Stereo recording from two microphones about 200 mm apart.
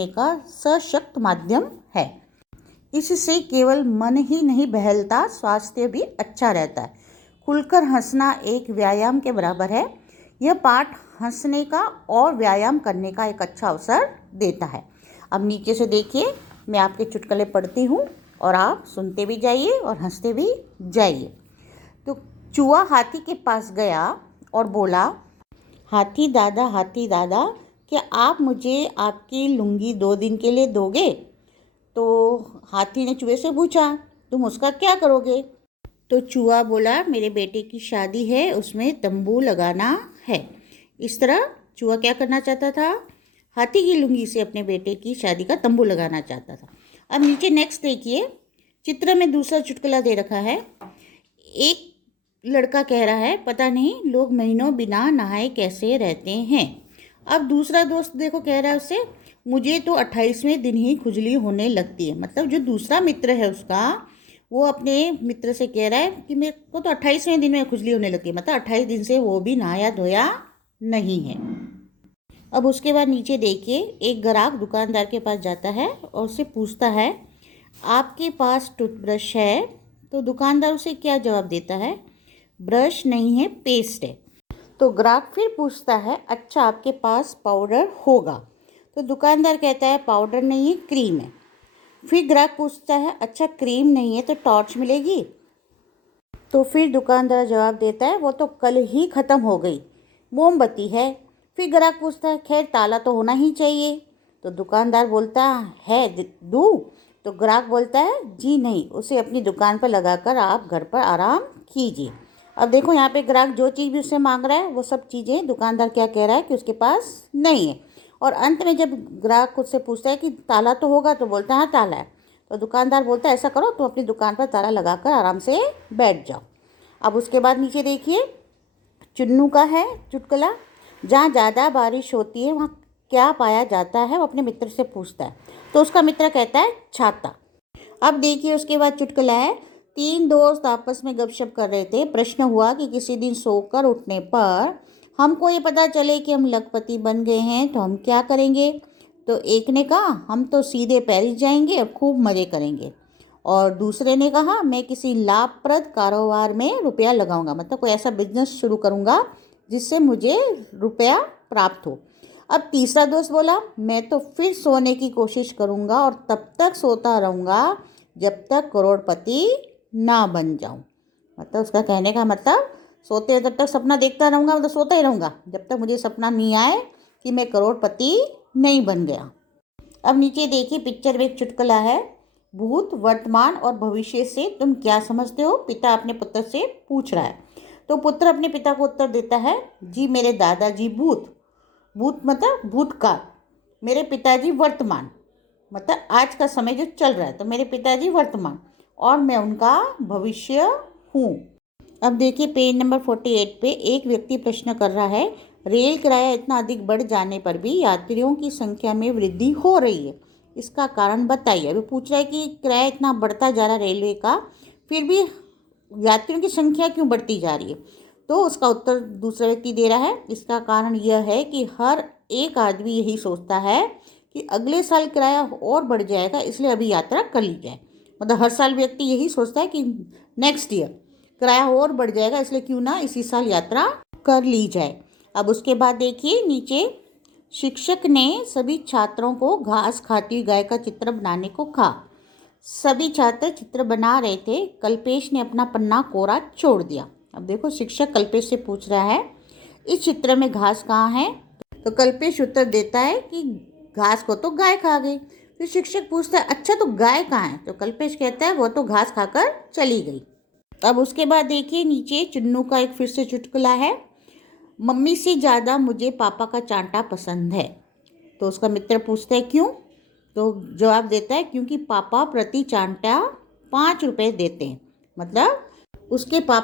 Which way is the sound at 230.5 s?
25° left (ahead or behind).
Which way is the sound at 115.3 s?
25° left (ahead or behind).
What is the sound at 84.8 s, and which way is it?
A woman's voice, 25° left (ahead or behind).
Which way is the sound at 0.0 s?
20° left (ahead or behind).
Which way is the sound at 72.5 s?
30° left (ahead or behind).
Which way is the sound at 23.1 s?
15° left (ahead or behind).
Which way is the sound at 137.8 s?
25° left (ahead or behind).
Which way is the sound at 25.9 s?
30° left (ahead or behind).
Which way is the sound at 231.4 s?
25° left (ahead or behind).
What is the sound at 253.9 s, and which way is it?
A woman's voice, 20° left (ahead or behind).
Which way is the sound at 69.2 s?
35° left (ahead or behind).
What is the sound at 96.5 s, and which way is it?
A woman's voice, 20° left (ahead or behind).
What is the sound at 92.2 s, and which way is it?
A woman's voice, 35° left (ahead or behind).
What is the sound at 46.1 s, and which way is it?
A woman's voice, 40° left (ahead or behind).